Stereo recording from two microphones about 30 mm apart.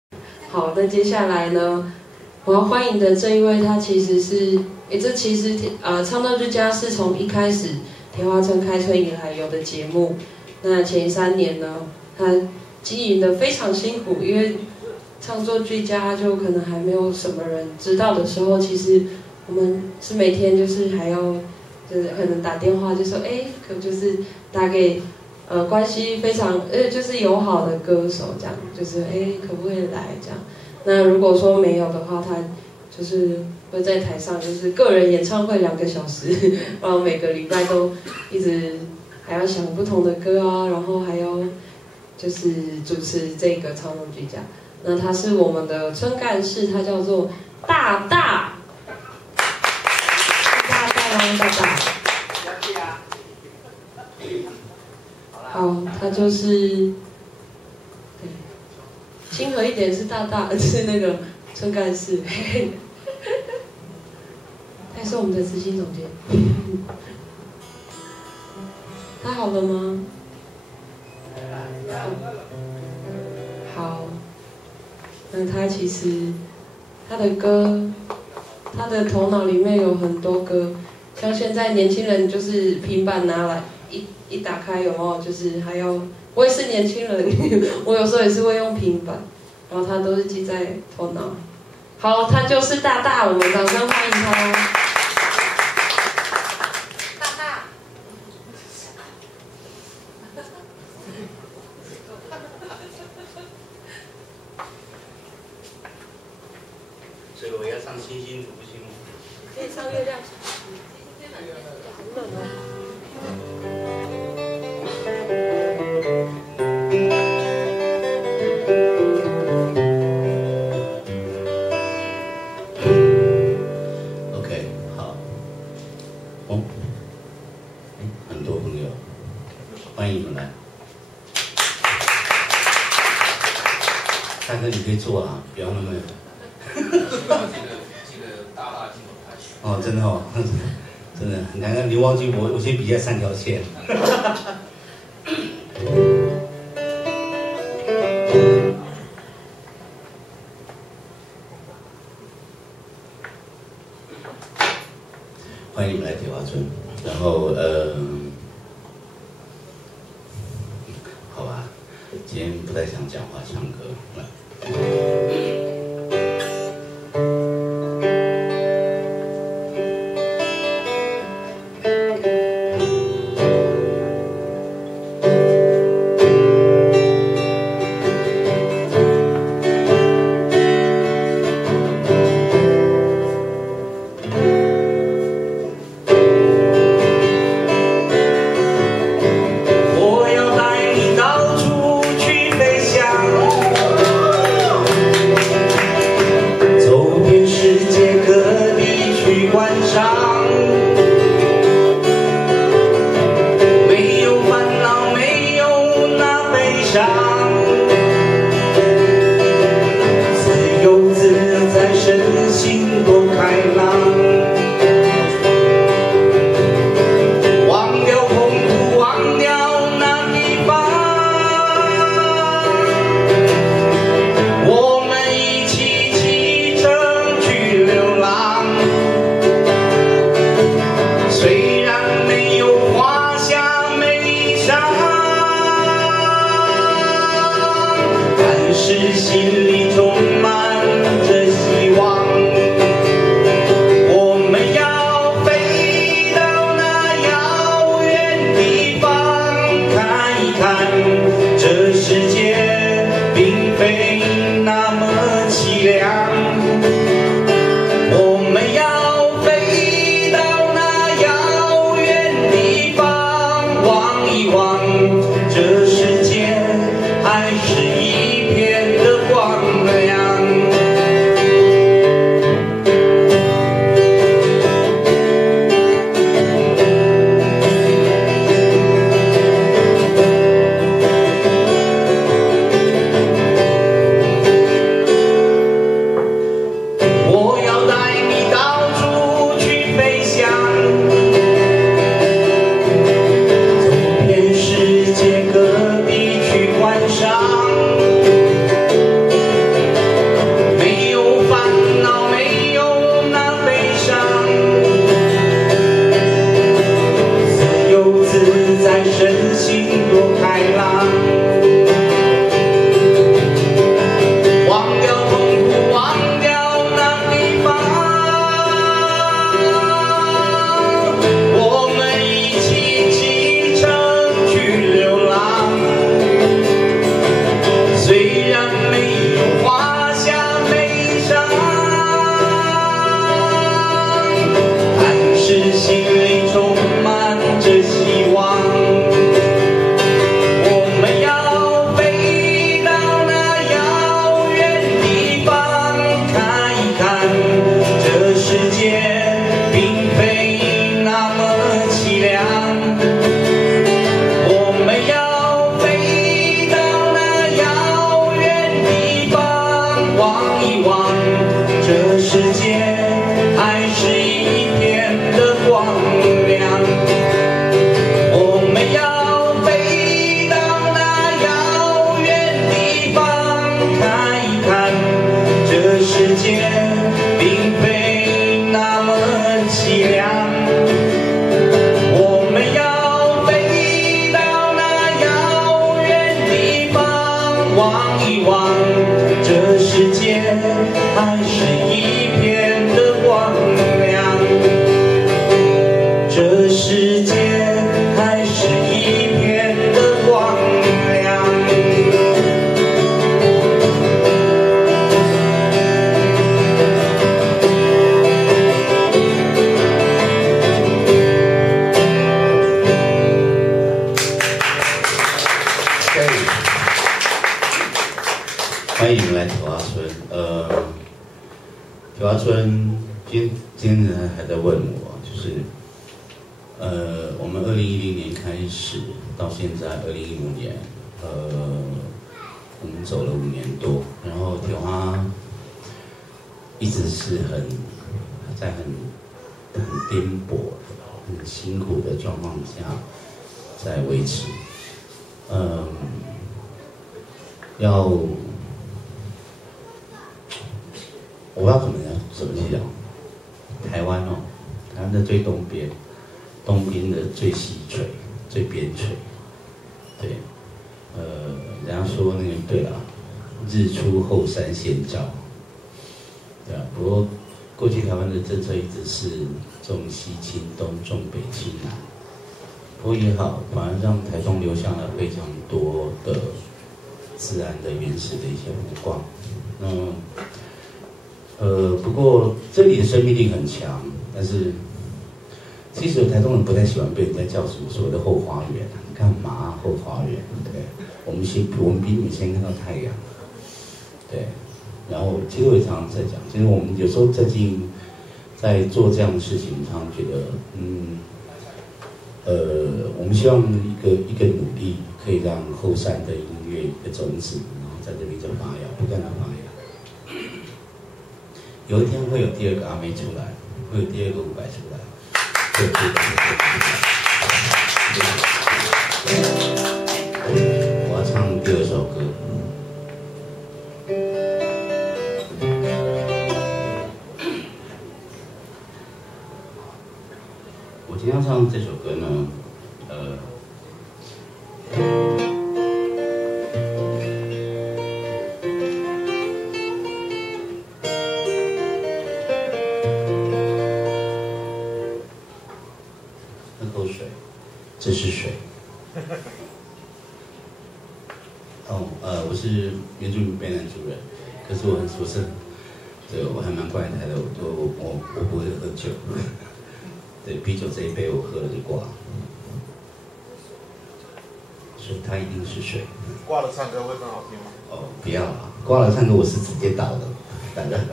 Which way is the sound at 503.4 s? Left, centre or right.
Centre.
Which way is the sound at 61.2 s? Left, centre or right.
Centre.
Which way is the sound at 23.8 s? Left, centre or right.
Centre.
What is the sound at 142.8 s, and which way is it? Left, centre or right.
Speech, centre.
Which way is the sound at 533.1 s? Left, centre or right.
Centre.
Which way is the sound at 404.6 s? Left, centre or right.
Centre.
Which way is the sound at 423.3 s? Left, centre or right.
Centre.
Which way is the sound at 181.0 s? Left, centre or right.
Centre.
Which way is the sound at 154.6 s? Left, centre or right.
Left.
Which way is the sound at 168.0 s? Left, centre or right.
Centre.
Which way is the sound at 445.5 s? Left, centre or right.
Centre.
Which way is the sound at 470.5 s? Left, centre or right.
Centre.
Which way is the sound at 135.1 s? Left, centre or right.
Centre.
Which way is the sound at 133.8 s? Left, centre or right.
Centre.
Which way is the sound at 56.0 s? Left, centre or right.
Centre.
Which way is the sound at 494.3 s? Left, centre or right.
Centre.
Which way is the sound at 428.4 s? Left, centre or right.
Centre.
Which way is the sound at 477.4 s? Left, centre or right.
Centre.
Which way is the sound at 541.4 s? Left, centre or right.
Centre.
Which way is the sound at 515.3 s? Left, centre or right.
Centre.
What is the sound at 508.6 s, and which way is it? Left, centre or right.
A man's voice, centre.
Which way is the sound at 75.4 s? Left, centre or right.
Centre.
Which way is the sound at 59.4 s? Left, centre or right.
Centre.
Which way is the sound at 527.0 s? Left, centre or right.
Centre.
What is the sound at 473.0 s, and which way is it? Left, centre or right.
A man's voice, centre.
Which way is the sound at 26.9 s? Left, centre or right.
Centre.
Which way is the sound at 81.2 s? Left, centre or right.
Centre.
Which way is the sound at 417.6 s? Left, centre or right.
Centre.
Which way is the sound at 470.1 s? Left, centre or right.
Centre.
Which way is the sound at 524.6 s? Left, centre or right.
Left.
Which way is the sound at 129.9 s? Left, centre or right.
Centre.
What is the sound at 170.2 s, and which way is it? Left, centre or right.
Music, left.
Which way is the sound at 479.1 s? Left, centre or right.
Centre.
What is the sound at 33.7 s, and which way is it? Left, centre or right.
A woman's voice, centre.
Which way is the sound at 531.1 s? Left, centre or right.
Centre.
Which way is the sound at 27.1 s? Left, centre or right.
Centre.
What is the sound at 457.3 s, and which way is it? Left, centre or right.
A man's voice, centre.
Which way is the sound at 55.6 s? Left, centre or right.
Centre.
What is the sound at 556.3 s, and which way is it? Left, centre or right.
A man's voice, centre.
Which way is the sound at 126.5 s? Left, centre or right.
Centre.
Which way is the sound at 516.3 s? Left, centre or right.
Centre.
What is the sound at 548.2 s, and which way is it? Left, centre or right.
A man's voice, centre.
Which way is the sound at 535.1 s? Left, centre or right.
Centre.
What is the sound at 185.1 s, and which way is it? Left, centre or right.
Music, centre.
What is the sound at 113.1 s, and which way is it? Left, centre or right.
Music, centre.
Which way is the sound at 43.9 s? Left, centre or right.
Centre.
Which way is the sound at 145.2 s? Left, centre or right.
Centre.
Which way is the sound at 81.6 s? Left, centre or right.
Centre.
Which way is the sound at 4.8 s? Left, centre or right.
Left.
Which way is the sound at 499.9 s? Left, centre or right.
Centre.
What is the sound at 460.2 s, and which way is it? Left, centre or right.
A man's voice, centre.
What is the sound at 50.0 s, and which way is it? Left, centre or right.
Applause, centre.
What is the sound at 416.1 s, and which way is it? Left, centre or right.
Applause, centre.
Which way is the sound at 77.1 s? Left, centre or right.
Centre.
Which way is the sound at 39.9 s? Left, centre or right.
Centre.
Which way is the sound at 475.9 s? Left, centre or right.
Centre.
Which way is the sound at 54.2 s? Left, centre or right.
Centre.